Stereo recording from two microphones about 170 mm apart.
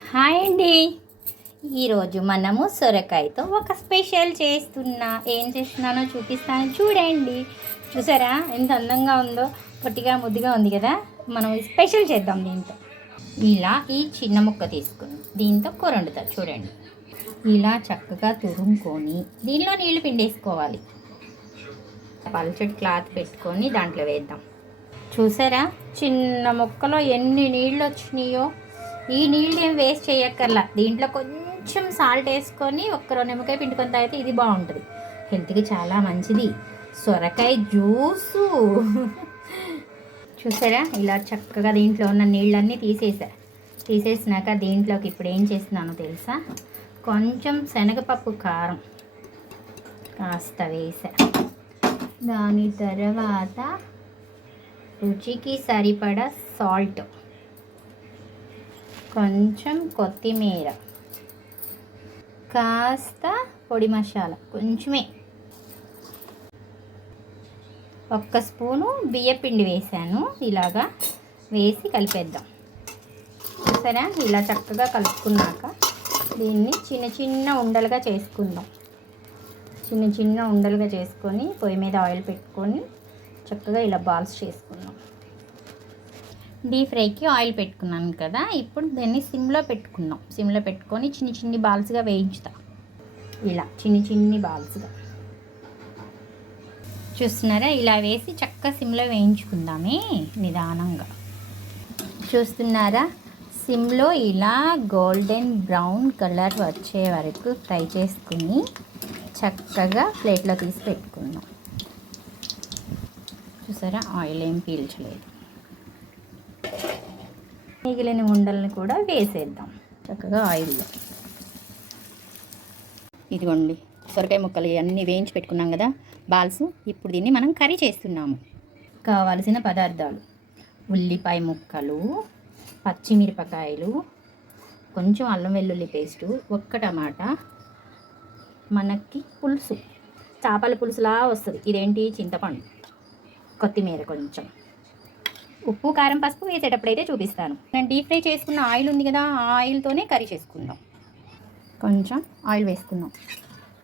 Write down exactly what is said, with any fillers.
Hi అండి, ఈరోజు మనము సొరకాయతో ఒక స్పెషల్ చేస్తున్నా. ఏం చేస్తున్నానో చూపిస్తాను, చూడండి. చూసారా ఎంత అందంగా ఉందో, పొట్టిగా ముద్దుగా ఉంది కదా. మనం స్పెషల్ చేద్దాం దీంతో. ఇలా ఈ చిన్న ముక్క తీసుకుని దీంతో కూర వండుతా. చూడండి, ఇలా చక్కగా తురుముకొని దీనిలో నీళ్లు పిండేసుకోవాలి. పల్చటి క్లాత్ పెట్టుకొని దాంట్లో వేద్దాం. చూసారా చిన్న ముక్కలో ఎన్ని నీళ్ళు వచ్చినాయో. ఈ నీళ్ళు ఏం వేస్ట్ చేయక్కర్లా. దీంట్లో కొంచెం సాల్ట్ వేసుకొని ఒక్క నిమ్మకాయ పిండుకొని తాగితే ఇది బాగుంటుంది. హెల్త్కి చాలా మంచిది. సొరకాయ జ్యూసు చూసారా, ఇలా చక్కగా దీంట్లో ఉన్న నీళ్ళన్నీ తీసేసా. తీసేసినాక దీంట్లోకి ఇప్పుడు ఏం చేస్తున్నానో తెలుసా, కొంచెం శనగపప్పు కారం కాస్త వేసా. దాని తర్వాత రుచికి సరిపడా సాల్ట్, కొంచెం కొత్తిమీర, కాస్త పొడి మసాలా కొంచెమే, ఒక్క స్పూను బియ్యపిండి వేసాను. ఇలాగా వేసి కలిపేద్దాం. సరే, ఇలా చక్కగా కలుపుకున్నాక దీన్ని చిన్న చిన్న ఉండలుగా చేసుకుందాం. చిన్న చిన్న ఉండలుగా చేసుకొని పొయ్యి మీద ఆయిల్ పెట్టుకొని చక్కగా ఇలా బాల్స్ చేసుకుందాం. డీప్ ఫ్రైకి ఆయిల్ పెట్టుకున్నాను కదా, ఇప్పుడు దీన్ని సిమ్లో పెట్టుకుందాం. సిమ్లో పెట్టుకొని చిన్ని చిన్ని బాల్స్గా వేయించుతా. ఇలా చిన్ని చిన్ని బాల్స్గా చూస్తున్నారా, ఇలా వేసి చక్కగా సిమ్లో వేయించుకుందామే నిదానంగా. చూస్తున్నారా, సిమ్లో ఇలా గోల్డెన్ బ్రౌన్ కలర్ వచ్చే వరకు ఫ్రై చేసుకుని చక్కగా ప్లేట్లో తీసి పెట్టుకుందాం. చూసారా, ఆయిల్ ఏం పీల్చలేదు. మిగిలిన ఉండల్ని కూడా వేసేద్దాం చక్కగా ఆయిల్లో. ఇదిగోండి సొరకాయ ముక్కలు అన్నీ వేయించి పెట్టుకున్నాం కదా బాల్స్. ఇప్పుడు దీన్ని మనం కర్రీ చేస్తున్నాము. కావాల్సిన పదార్థాలు: ఉల్లిపాయ ముక్కలు, పచ్చిమిరపకాయలు, కొంచెం అల్లం వెల్లుల్లి పేస్టు, ఒక్క టమాటా, మనకి పులుసు చేపల పులుసులా వస్తుంది. ఇదేంటి, చింతపండు, కొత్తిమీర, కొంచెం ఉప్పు, కారం, పసుపు వేసేటప్పుడైతే చూపిస్తాను. నేను డీప్ ఫ్రై చేసుకున్న ఆయిల్ ఉంది కదా, ఆ ఆయిల్తోనే కర్రీ చేసుకుందాం. కొంచెం ఆయిల్ వేసుకుందాం.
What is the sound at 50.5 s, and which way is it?
A woman's voice, 5° right (ahead or behind).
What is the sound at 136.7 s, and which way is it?
A woman's voice, 20° right (ahead or behind).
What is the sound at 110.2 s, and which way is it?
A woman's voice, 20° right (ahead or behind).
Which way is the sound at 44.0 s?
15° right (ahead or behind).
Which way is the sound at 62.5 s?
15° right (ahead or behind).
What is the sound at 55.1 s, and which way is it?
A woman's voice, centre (ahead or behind).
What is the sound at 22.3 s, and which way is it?
A woman's voice, 15° right (ahead or behind).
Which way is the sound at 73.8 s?
15° right (ahead or behind).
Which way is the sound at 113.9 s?
25° right (ahead or behind).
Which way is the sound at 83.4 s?
15° right (ahead or behind).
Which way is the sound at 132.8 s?
20° right (ahead or behind).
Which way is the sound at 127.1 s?
35° right (ahead or behind).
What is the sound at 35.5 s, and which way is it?
A woman's voice, 25° right (ahead or behind).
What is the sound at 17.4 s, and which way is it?
A woman's voice, 15° right (ahead or behind).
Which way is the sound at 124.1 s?
30° right (ahead or behind).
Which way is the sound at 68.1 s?
15° right (ahead or behind).